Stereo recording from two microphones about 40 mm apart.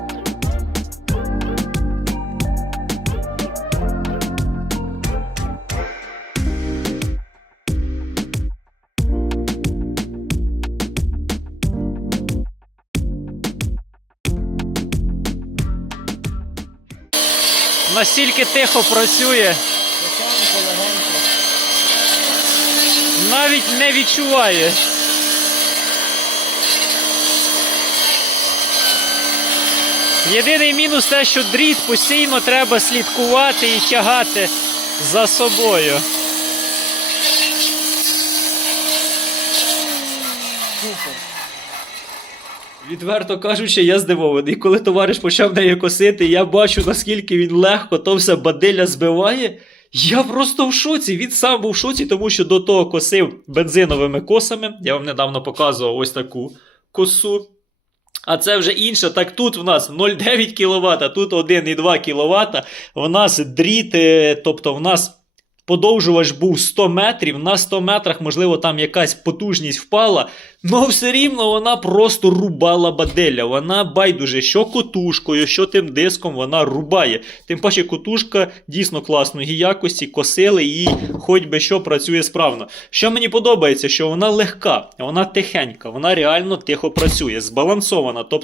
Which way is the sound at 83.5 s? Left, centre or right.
Centre.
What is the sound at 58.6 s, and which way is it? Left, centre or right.
Speech, left.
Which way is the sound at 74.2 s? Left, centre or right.
Left.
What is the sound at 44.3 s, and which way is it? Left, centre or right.
Speech, centre.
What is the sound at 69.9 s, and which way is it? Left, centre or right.
Speech, left.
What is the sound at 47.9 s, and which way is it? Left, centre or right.
A man's voice, left.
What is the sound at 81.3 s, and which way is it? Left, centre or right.
Speech, left.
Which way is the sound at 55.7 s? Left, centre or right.
Left.